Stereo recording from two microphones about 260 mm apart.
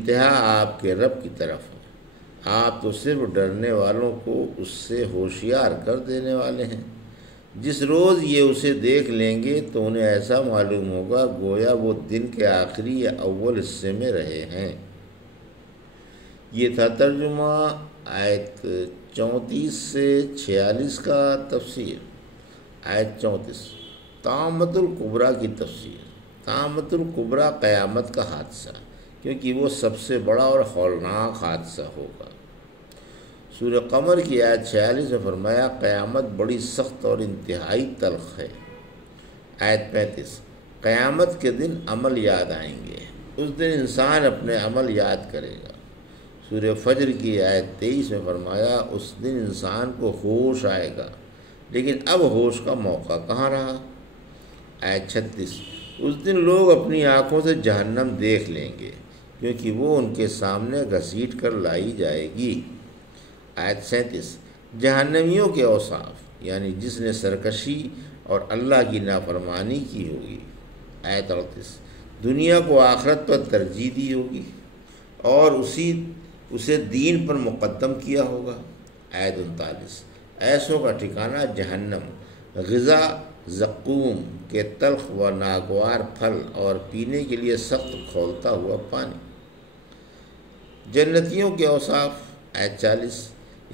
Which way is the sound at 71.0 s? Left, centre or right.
Right.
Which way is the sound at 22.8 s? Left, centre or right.
Right.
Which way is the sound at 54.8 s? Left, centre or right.
Right.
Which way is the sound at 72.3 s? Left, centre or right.
Right.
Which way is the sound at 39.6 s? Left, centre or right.
Right.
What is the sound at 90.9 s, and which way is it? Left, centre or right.
A man's voice, right.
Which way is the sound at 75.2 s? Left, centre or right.
Right.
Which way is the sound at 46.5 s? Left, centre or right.
Right.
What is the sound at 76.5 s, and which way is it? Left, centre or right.
A man's voice, right.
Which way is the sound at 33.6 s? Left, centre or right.
Right.